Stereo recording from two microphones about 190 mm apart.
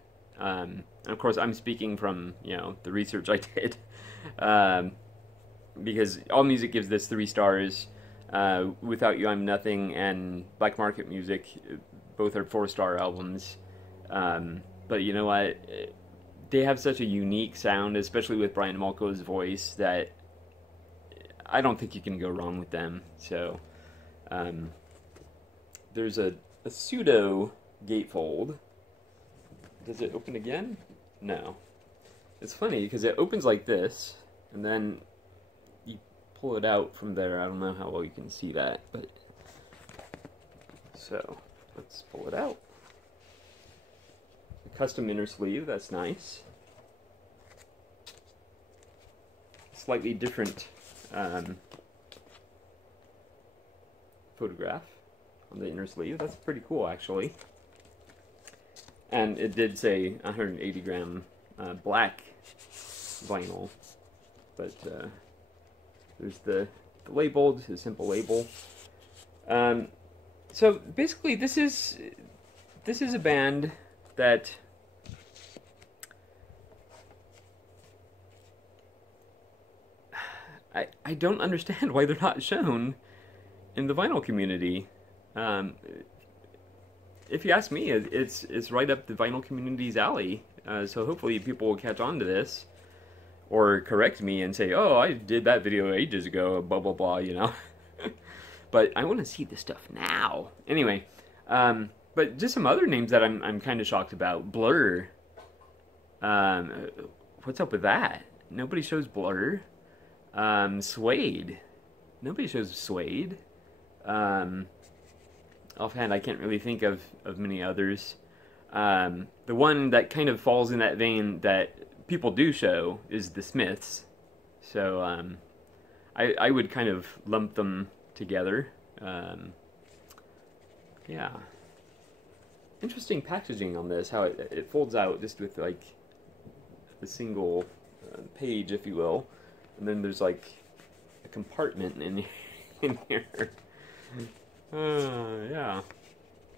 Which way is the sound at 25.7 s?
20° right (ahead or behind).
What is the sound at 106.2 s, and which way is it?
Speech, 10° right (ahead or behind).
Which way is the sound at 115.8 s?
15° right (ahead or behind).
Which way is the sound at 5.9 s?
10° right (ahead or behind).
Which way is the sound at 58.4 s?
10° right (ahead or behind).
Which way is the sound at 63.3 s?
15° right (ahead or behind).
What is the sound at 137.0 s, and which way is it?
Speech, 15° right (ahead or behind).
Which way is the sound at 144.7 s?
10° right (ahead or behind).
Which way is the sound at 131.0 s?
10° right (ahead or behind).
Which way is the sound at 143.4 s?
15° right (ahead or behind).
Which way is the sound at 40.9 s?
20° right (ahead or behind).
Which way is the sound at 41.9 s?
20° right (ahead or behind).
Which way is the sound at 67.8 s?
20° right (ahead or behind).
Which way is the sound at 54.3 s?
15° right (ahead or behind).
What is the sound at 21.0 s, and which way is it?
Speech, 10° right (ahead or behind).